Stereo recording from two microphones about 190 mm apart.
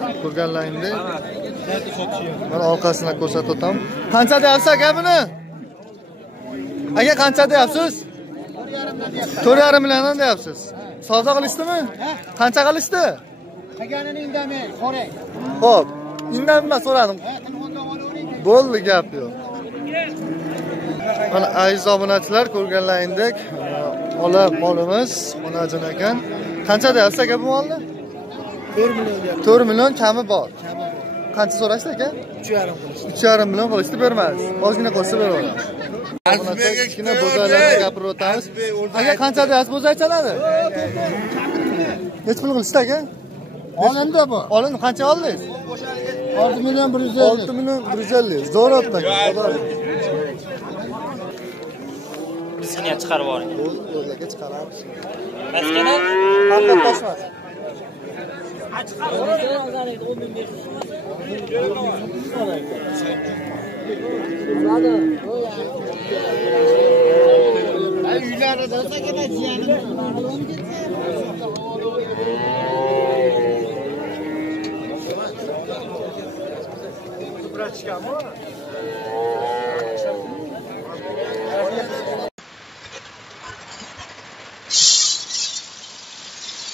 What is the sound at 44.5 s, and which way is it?
Speech, 5° right (ahead or behind).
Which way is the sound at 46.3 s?
25° left (ahead or behind).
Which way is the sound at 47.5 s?
10° right (ahead or behind).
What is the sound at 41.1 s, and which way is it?
Livestock, 55° right (ahead or behind).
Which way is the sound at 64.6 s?
5° left (ahead or behind).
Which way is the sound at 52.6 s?
Centre (ahead or behind).